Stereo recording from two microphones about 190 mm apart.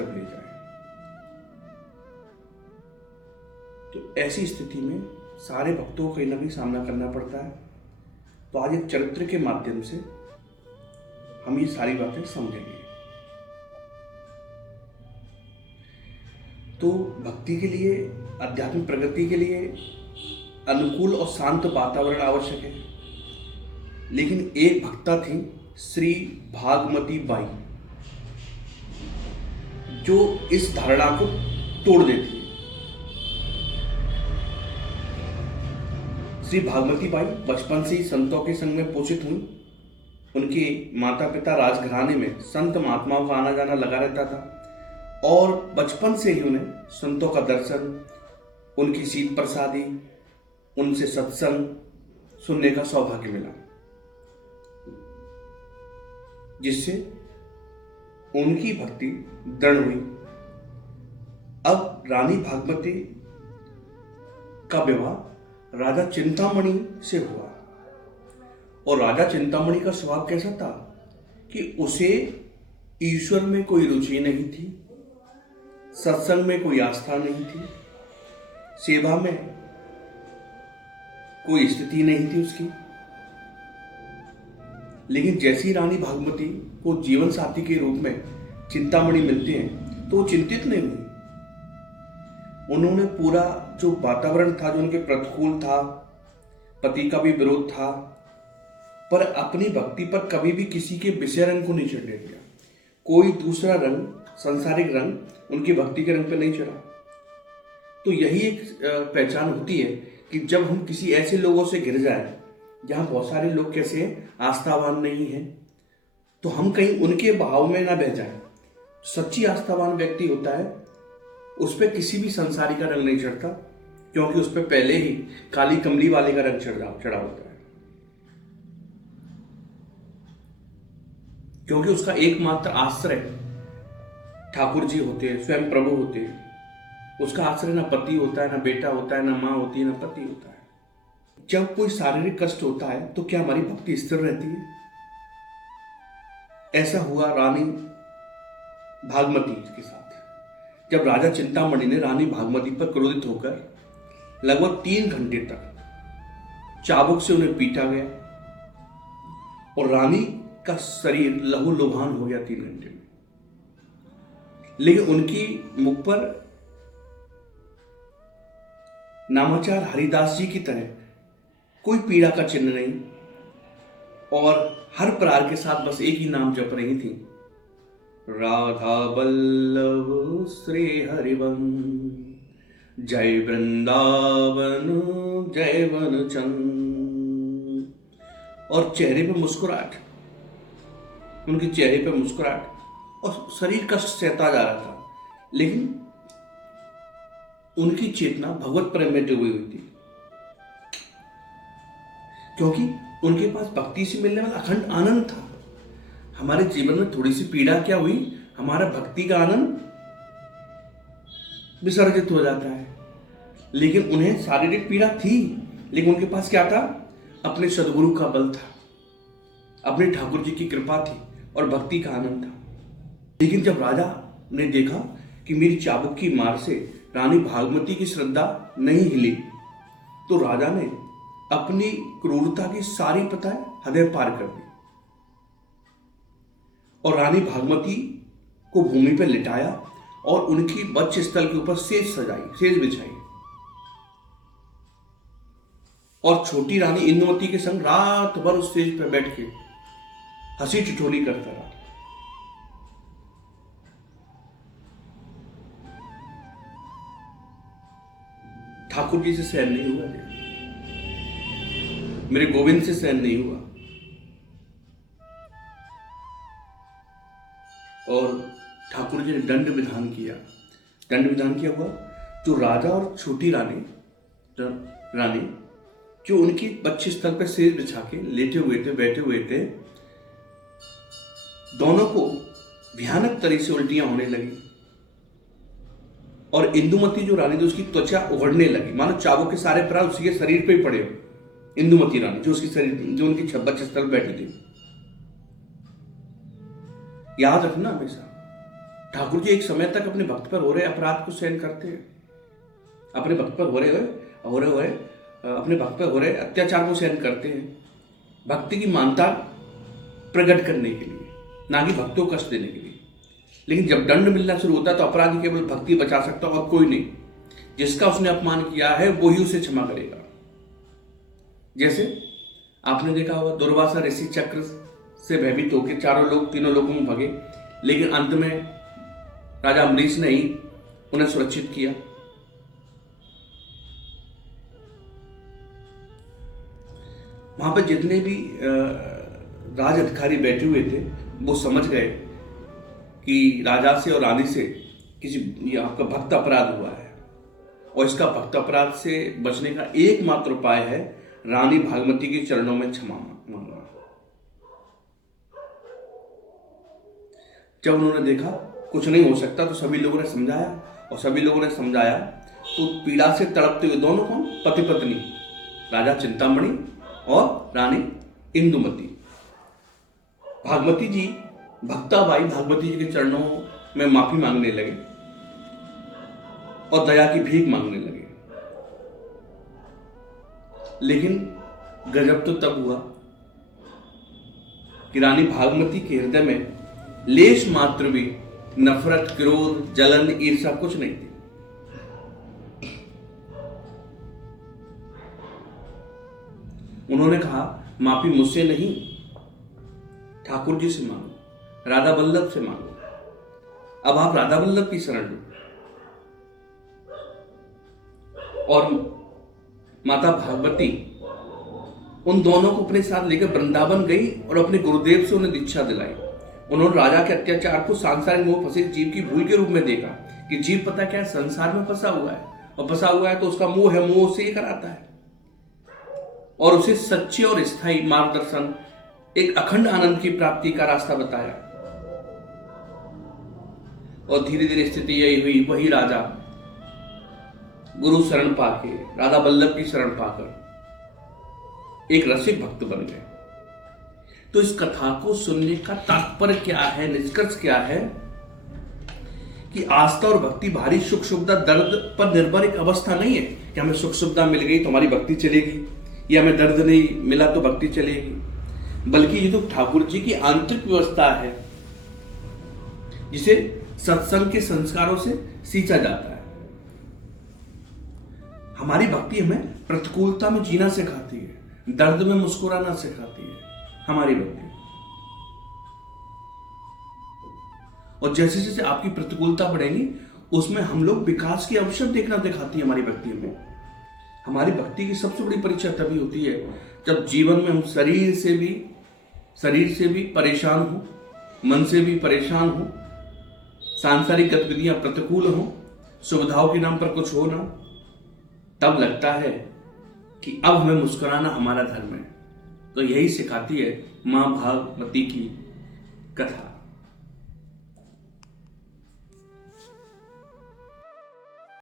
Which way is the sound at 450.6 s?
65° right (ahead or behind).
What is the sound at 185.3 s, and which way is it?
Mantra, 60° right (ahead or behind).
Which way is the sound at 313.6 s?
60° right (ahead or behind).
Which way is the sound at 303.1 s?
60° right (ahead or behind).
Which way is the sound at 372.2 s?
65° right (ahead or behind).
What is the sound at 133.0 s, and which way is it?
A man's voice, 65° right (ahead or behind).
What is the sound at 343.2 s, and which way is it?
Speech, 65° right (ahead or behind).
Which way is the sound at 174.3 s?
65° right (ahead or behind).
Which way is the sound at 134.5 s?
55° right (ahead or behind).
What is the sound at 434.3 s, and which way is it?
Speech, 65° right (ahead or behind).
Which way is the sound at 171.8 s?
60° right (ahead or behind).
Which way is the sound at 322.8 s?
65° right (ahead or behind).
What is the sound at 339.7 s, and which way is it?
A man's voice, 60° right (ahead or behind).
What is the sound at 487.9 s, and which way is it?
Speech, 65° right (ahead or behind).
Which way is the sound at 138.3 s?
60° right (ahead or behind).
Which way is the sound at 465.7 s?
55° right (ahead or behind).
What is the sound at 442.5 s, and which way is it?
Speech, 65° right (ahead or behind).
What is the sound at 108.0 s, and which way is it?
A man's voice, 55° right (ahead or behind).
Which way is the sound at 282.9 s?
60° right (ahead or behind).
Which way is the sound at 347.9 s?
65° right (ahead or behind).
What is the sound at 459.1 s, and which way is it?
A man's voice, 45° right (ahead or behind).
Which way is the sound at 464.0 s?
55° right (ahead or behind).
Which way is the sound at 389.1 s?
65° right (ahead or behind).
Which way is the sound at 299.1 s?
60° right (ahead or behind).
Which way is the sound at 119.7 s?
55° right (ahead or behind).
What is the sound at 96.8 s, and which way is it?
A man's voice, 55° right (ahead or behind).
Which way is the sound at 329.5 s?
65° right (ahead or behind).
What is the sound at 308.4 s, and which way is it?
Speech, 60° right (ahead or behind).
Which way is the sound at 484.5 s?
60° right (ahead or behind).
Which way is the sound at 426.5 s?
65° right (ahead or behind).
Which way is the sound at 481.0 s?
60° right (ahead or behind).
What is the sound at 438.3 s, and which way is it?
Speech, 65° right (ahead or behind).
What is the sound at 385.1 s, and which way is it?
A man's voice, 65° right (ahead or behind).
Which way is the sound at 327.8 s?
65° right (ahead or behind).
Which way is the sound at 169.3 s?
60° right (ahead or behind).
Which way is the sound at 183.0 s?
65° right (ahead or behind).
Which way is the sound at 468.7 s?
60° right (ahead or behind).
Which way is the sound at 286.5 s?
60° right (ahead or behind).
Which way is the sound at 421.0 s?
65° right (ahead or behind).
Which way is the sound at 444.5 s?
70° right (ahead or behind).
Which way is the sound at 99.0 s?
50° right (ahead or behind).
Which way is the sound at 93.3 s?
55° right (ahead or behind).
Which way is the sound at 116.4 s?
60° right (ahead or behind).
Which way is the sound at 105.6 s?
55° right (ahead or behind).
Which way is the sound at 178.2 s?
65° right (ahead or behind).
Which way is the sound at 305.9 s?
60° right (ahead or behind).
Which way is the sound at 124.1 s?
55° right (ahead or behind).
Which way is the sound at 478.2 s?
60° right (ahead or behind).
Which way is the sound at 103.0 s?
55° right (ahead or behind).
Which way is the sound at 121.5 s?
65° right (ahead or behind).